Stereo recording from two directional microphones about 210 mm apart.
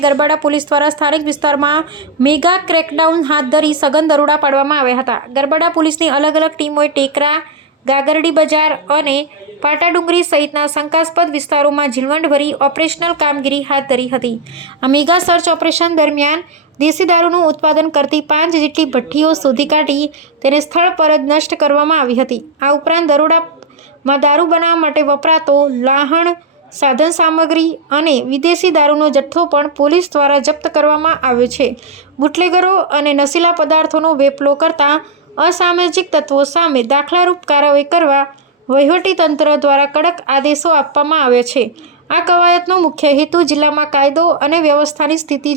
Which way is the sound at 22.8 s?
30° right (ahead or behind).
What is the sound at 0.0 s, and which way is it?
A woman's voice, 20° right (ahead or behind).